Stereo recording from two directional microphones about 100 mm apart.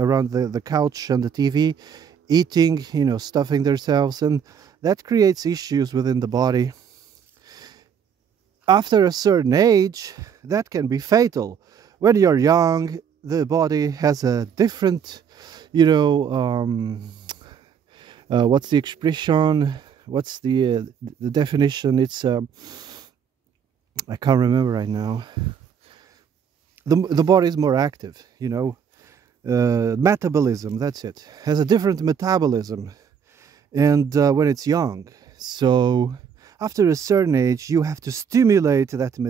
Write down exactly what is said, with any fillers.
around the, the couch and the T V, eating, you know, stuffing themselves, and that creates issues within the body. After a certain age, that can be fatal. When you're young, the body has a different, you know, um, uh, what's the expression? What's the uh, the definition? It's um, I can't remember right now. The the body is more active, you know. Uh, metabolism, that's it. Has a different metabolism, and uh, when it's young. So after a certain age, you have to stimulate that metabolism.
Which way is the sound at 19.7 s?
50° right (ahead or behind).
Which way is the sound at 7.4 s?
40° right (ahead or behind).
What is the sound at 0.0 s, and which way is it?
Speech, 35° right (ahead or behind).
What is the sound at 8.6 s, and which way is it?
Speech, 45° right (ahead or behind).